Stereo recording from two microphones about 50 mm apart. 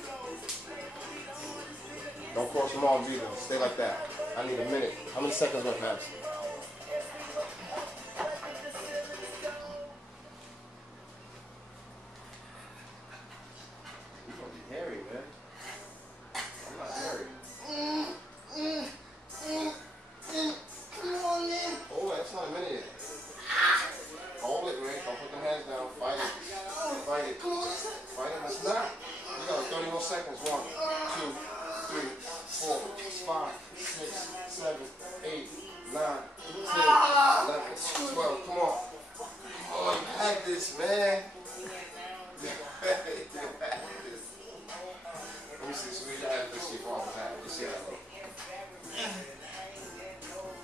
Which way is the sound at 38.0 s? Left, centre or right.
Centre.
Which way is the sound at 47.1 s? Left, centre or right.
Centre.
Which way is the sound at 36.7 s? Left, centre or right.
Right.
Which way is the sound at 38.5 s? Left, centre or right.
Centre.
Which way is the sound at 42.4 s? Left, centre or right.
Centre.